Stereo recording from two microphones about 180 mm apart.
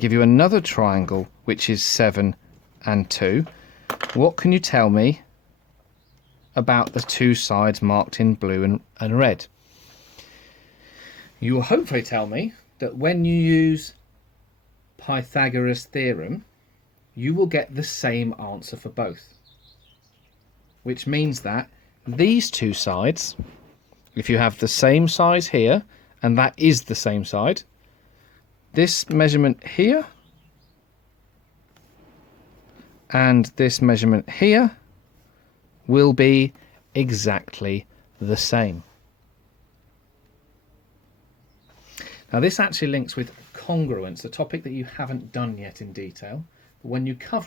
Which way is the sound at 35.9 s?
55° left (ahead or behind).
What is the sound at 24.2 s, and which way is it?
Speech, 50° left (ahead or behind).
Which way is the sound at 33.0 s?
55° left (ahead or behind).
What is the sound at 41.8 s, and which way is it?
Speech, 50° left (ahead or behind).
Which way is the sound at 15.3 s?
55° left (ahead or behind).